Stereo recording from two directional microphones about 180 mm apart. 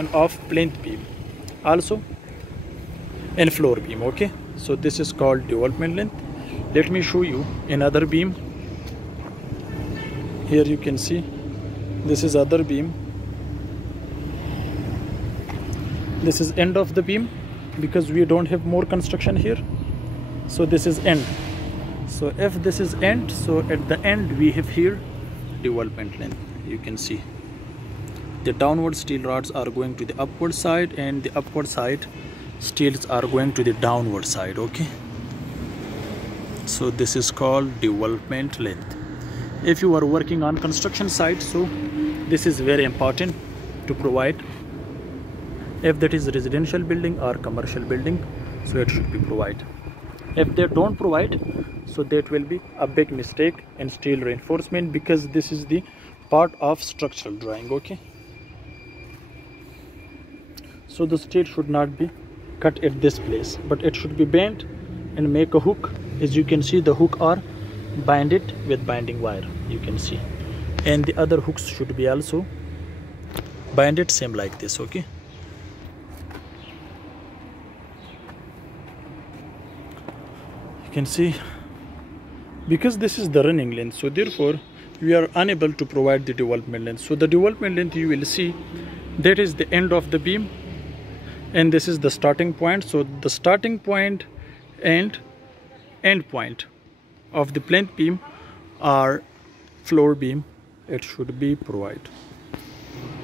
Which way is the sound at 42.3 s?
5° right (ahead or behind).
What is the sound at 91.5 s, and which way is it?
Speech, 5° right (ahead or behind).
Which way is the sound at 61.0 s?
Centre (ahead or behind).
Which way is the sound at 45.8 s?
5° right (ahead or behind).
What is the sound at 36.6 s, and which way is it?
Speech, centre (ahead or behind).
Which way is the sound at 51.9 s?
20° right (ahead or behind).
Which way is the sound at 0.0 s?
5° right (ahead or behind).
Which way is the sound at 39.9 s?
10° right (ahead or behind).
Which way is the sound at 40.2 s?
Centre (ahead or behind).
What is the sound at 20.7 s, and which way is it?
Speech, 5° right (ahead or behind).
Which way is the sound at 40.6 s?
10° left (ahead or behind).